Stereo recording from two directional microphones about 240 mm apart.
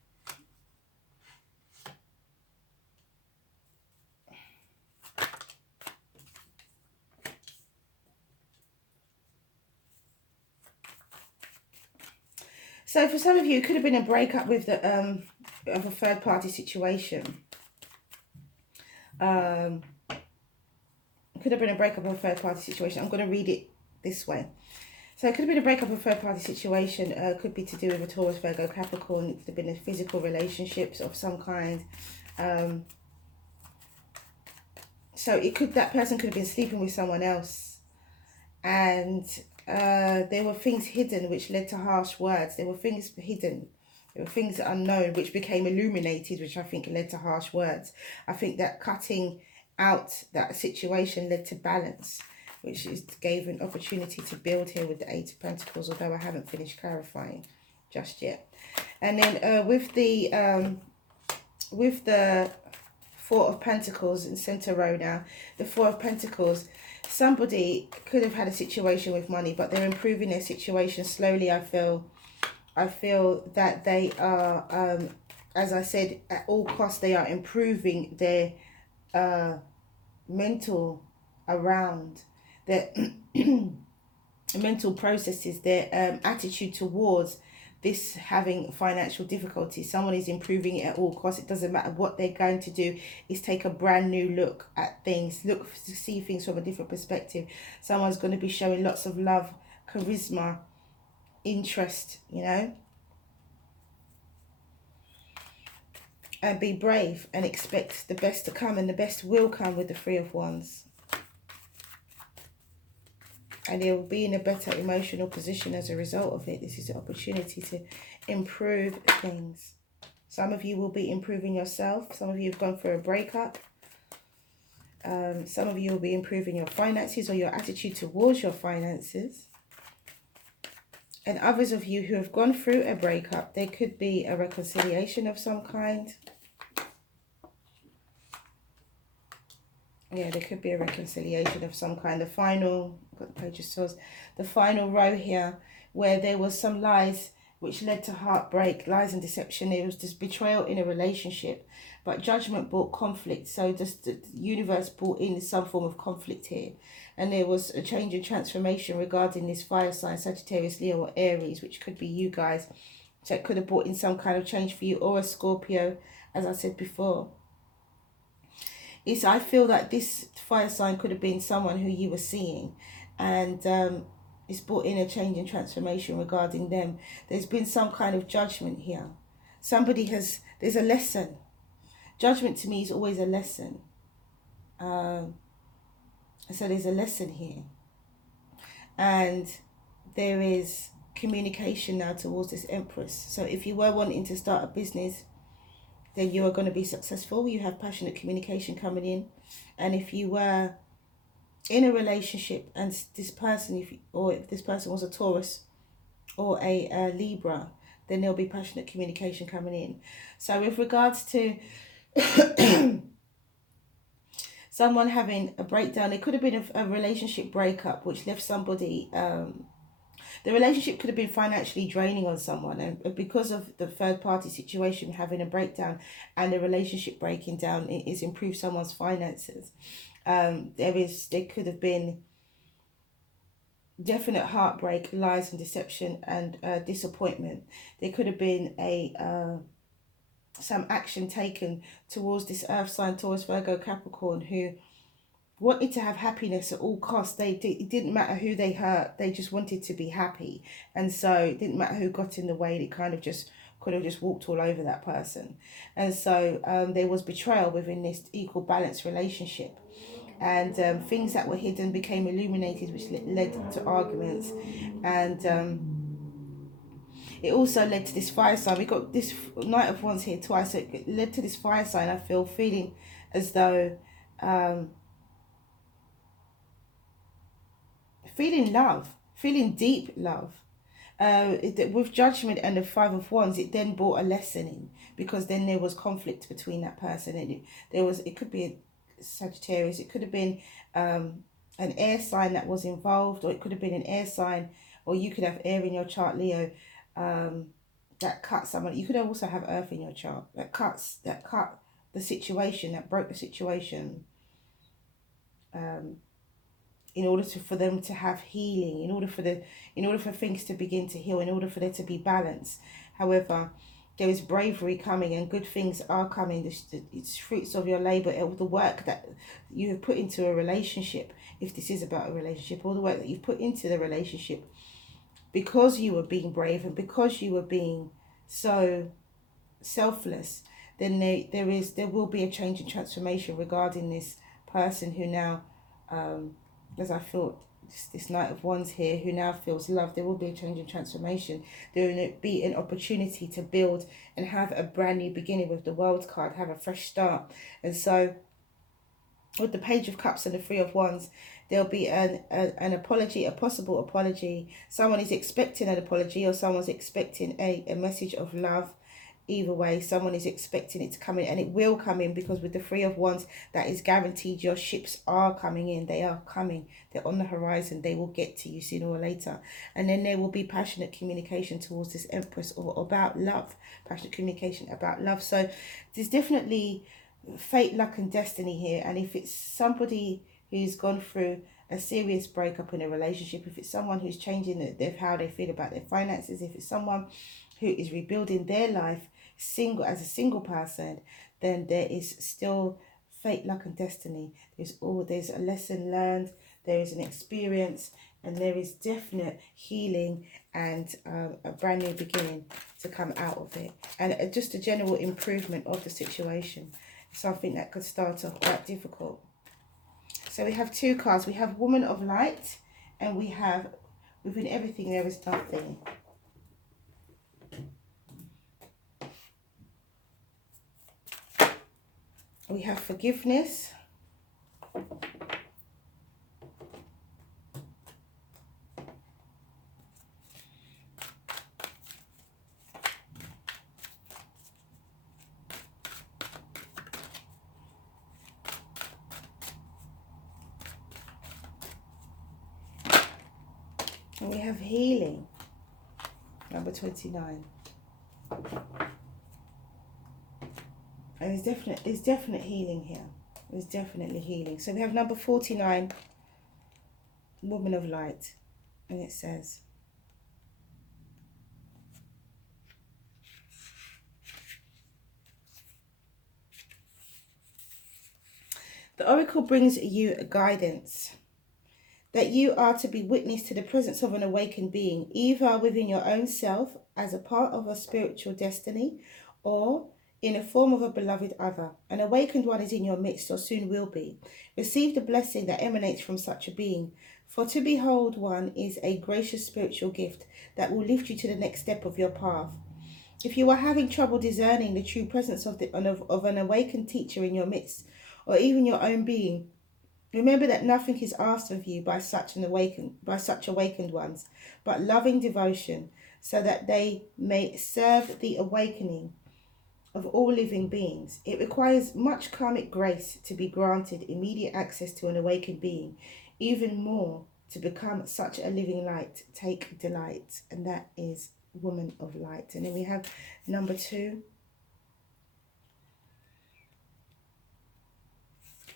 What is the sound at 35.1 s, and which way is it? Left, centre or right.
Speech, left.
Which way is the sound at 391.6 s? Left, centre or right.
Left.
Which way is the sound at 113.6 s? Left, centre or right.
Left.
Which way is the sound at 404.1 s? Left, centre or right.
Left.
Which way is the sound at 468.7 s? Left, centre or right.
Left.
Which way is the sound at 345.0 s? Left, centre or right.
Left.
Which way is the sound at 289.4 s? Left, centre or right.
Left.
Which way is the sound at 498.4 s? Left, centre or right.
Left.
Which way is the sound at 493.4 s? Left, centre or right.
Left.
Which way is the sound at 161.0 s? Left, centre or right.
Left.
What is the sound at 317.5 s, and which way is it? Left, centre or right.
Speech, left.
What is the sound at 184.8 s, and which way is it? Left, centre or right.
Speech, left.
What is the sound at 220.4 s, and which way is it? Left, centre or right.
Speech, left.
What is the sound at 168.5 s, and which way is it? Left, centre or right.
Speech, left.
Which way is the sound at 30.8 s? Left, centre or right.
Left.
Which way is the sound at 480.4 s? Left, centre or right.
Left.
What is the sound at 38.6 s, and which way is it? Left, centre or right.
Speech, left.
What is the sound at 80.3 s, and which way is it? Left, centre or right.
Speech, left.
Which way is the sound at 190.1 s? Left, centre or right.
Left.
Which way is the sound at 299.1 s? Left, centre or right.
Left.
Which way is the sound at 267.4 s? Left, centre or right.
Left.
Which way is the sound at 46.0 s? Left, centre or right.
Left.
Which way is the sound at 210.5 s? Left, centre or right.
Left.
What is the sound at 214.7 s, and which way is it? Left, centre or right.
Speech, left.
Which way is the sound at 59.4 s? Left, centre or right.
Left.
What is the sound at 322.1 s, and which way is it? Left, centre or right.
Speech, left.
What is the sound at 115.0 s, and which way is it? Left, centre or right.
Speech, left.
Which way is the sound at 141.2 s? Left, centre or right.
Left.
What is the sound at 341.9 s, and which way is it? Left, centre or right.
Speech, left.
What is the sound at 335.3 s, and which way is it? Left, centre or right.
Speech, left.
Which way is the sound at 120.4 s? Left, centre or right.
Left.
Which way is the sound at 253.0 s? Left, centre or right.
Left.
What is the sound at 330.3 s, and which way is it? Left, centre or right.
Speech, left.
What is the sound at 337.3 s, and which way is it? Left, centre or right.
Speech, left.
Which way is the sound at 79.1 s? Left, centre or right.
Left.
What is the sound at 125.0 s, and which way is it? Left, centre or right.
Speech, left.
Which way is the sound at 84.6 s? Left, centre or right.
Left.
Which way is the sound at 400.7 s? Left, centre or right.
Left.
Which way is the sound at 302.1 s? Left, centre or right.
Left.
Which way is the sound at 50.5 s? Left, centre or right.
Left.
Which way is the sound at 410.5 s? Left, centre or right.
Left.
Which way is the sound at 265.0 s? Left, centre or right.
Left.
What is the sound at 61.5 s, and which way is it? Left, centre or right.
Speech, left.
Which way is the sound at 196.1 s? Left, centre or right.
Left.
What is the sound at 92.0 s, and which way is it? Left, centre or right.
Speech, left.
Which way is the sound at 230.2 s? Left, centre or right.
Left.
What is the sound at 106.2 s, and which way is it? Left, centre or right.
Speech, left.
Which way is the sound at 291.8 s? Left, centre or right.
Left.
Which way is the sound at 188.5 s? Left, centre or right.
Left.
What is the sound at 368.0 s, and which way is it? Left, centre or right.
Speech, left.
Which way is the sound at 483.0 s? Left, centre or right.
Left.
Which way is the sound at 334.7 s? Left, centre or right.
Left.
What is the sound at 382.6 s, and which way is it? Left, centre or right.
Speech, left.